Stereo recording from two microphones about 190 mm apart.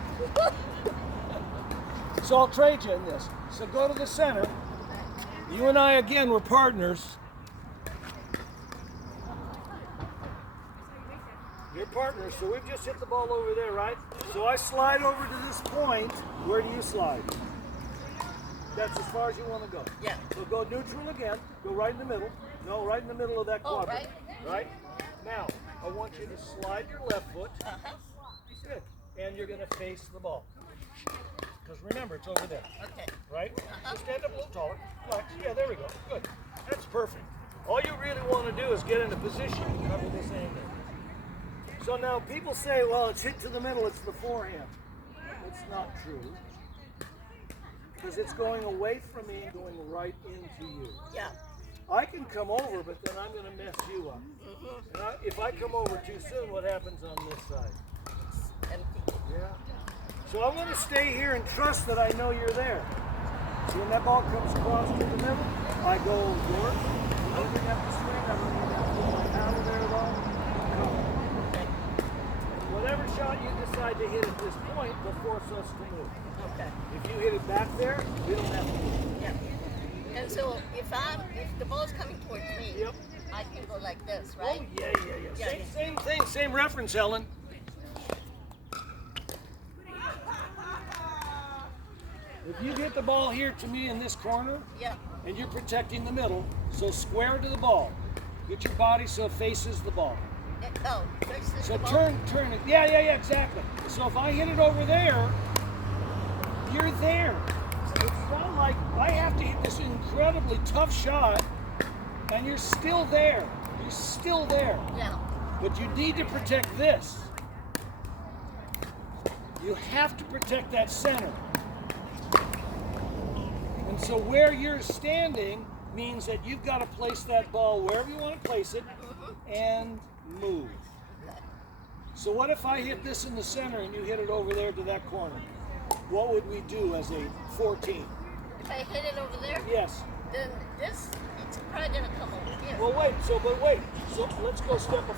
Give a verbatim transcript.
So I'll trade you in this. So go to the center. You and I, again, we're partners. You're partners, so we've just hit the ball over there, right? So I slide over to this point. Where do you slide? That's as far as you want to go. Yeah. So go neutral again. Go right in the middle. No, right in the middle of that quadrant. Oh, right? Right? Now, I want you to slide your left foot. Uh-huh. Good. And you're going to face the ball. Because remember, it's over there. Okay. Right? Uh-huh. So stand up a little taller. Flex. Yeah, there we go. Good. That's perfect. All you really want to do is get in a position to cover this angle. So now people say, well, it's hit to the middle, it's the forehand. It's not true. Because it's going away from me and going right into you. Yeah. I can come over, but then I'm going to mess you up. Mm-hmm. And I, if I come over too soon, what happens on this side? It's empty. Yeah. So I'm going to stay here and trust that I know you're there. So when that ball comes across to the middle, I go forward. I don't even have to swing. I don't even have to put my paddle there at all. Whatever shot you decide to hit at this point will force us to move. Okay. If you hit it back there, we don't have to move. Yeah. And so if I'm if the ball's coming towards me, yep. I can go like this, right? Oh yeah, yeah, yeah. yeah, same, yeah. same thing, same reference, Helen. If you hit the ball here to me in this corner, yeah. and you're protecting the middle, so square to the ball. Get your body so it faces the ball. Oh, so turn, turn it. Yeah, yeah, yeah, exactly. So if I hit it over there, you're there. It's not like I have to hit this incredibly tough shot, and you're still there. You're still there. Yeah. But you need to protect this. You have to protect that center. And so where you're standing means that you've got to place that ball wherever you want to place it, and move. So what if I hit this in the center and you hit it over there to that corner? What would we do as a fourteen? If I hit it over there? Yes. Then this, it's probably going to come over here. Well, wait. So, but wait. So let's go step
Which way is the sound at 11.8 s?
10° left (ahead or behind).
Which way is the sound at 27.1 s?
40° left (ahead or behind).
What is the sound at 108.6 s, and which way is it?
Speech, 50° right (ahead or behind).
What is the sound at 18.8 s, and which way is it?
Speech, 10° left (ahead or behind).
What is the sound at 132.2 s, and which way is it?
Speech, 60° right (ahead or behind).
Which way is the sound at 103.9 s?
55° right (ahead or behind).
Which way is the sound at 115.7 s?
60° right (ahead or behind).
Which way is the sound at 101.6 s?
55° right (ahead or behind).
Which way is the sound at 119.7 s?
60° right (ahead or behind).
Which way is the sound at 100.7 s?
45° left (ahead or behind).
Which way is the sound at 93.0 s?
50° right (ahead or behind).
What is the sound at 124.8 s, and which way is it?
Speech, 60° right (ahead or behind).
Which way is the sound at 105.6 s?
30° right (ahead or behind).